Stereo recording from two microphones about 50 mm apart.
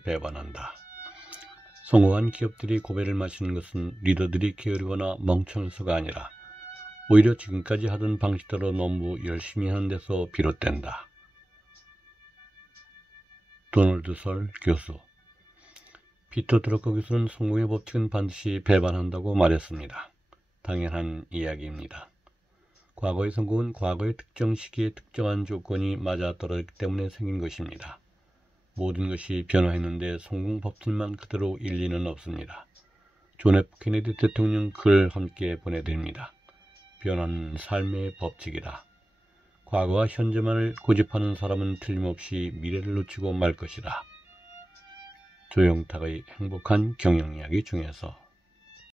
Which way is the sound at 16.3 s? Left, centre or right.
Right.